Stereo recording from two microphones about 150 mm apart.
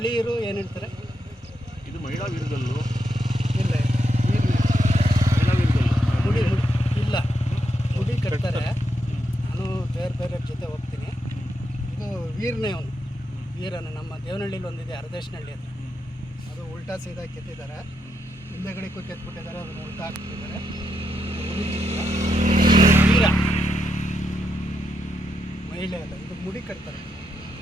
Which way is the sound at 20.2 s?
30° right (ahead or behind).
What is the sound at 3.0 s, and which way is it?
Vehicle, 50° right (ahead or behind).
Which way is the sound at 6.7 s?
40° left (ahead or behind).